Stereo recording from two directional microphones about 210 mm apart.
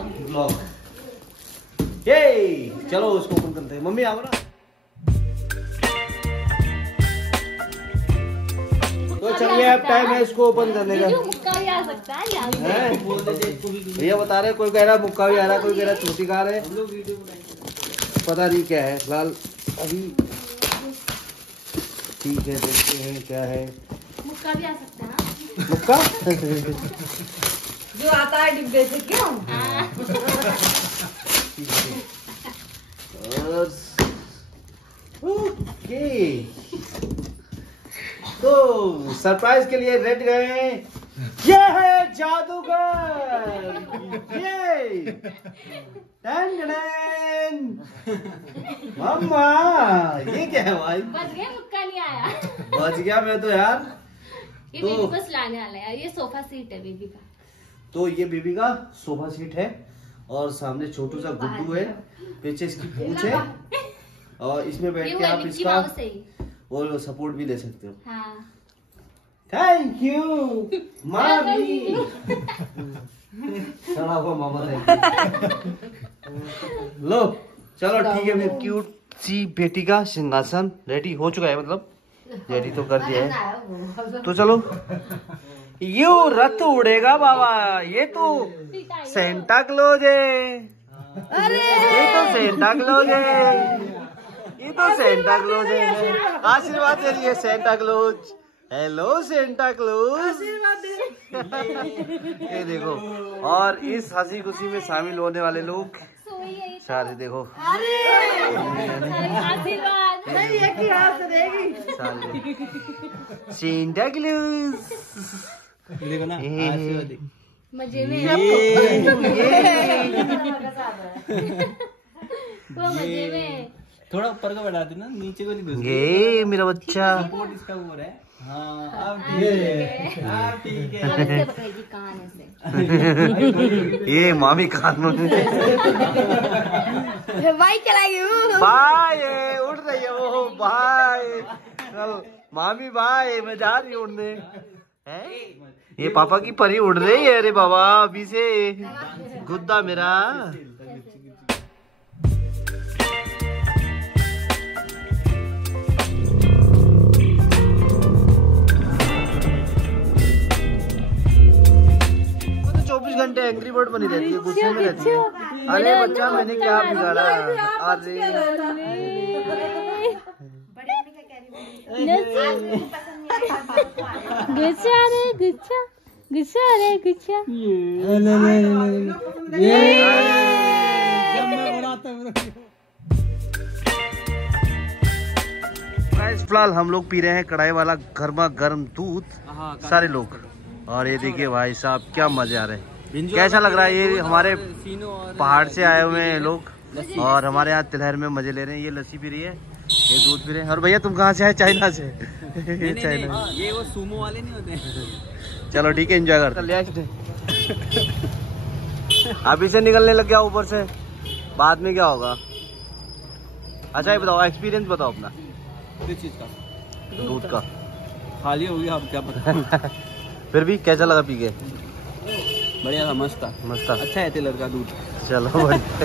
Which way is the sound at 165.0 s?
40° left (ahead or behind).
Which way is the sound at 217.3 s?
10° left (ahead or behind).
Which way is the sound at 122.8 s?
30° left (ahead or behind).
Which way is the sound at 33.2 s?
Centre (ahead or behind).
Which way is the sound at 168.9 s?
5° left (ahead or behind).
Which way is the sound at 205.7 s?
10° right (ahead or behind).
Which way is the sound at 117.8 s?
45° left (ahead or behind).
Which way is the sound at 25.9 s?
Centre (ahead or behind).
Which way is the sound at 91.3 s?
45° left (ahead or behind).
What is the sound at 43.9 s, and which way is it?
Speech, 45° left (ahead or behind).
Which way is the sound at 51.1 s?
45° left (ahead or behind).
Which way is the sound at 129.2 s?
50° left (ahead or behind).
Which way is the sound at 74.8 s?
10° left (ahead or behind).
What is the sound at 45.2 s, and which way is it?
Speech, 45° left (ahead or behind).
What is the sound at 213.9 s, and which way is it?
Speech, 10° left (ahead or behind).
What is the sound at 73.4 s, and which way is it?
Speech, 45° left (ahead or behind).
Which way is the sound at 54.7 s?
45° left (ahead or behind).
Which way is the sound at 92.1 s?
10° left (ahead or behind).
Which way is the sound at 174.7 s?
30° left (ahead or behind).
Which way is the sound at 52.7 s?
Centre (ahead or behind).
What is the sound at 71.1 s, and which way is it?
Speech, centre (ahead or behind).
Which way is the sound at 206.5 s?
5° left (ahead or behind).